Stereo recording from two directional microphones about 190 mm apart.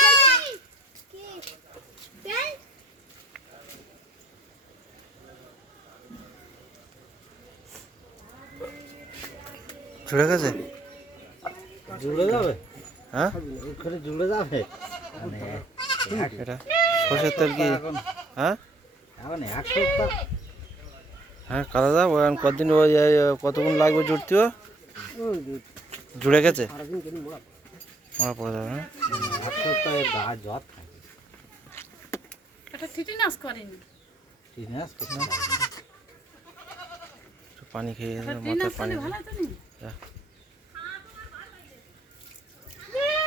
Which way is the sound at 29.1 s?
25° left (ahead or behind).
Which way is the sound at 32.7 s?
20° left (ahead or behind).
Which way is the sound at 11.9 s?
25° left (ahead or behind).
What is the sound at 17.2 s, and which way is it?
Speech, centre (ahead or behind).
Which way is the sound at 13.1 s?
Centre (ahead or behind).